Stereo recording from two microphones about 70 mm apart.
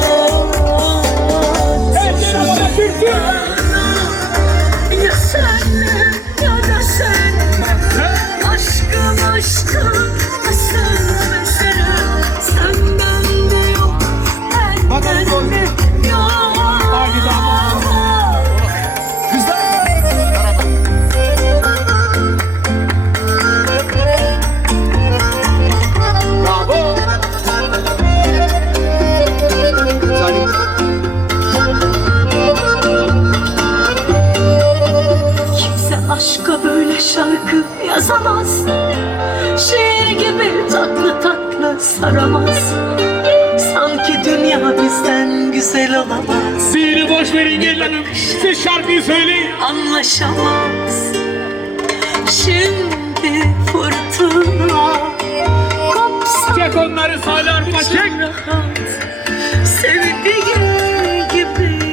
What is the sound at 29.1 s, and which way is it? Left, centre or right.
Music, right.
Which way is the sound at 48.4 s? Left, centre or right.
Right.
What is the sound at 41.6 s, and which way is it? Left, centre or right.
Music, right.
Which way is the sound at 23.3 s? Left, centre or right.
Right.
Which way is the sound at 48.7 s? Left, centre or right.
Centre.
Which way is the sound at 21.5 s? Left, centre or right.
Right.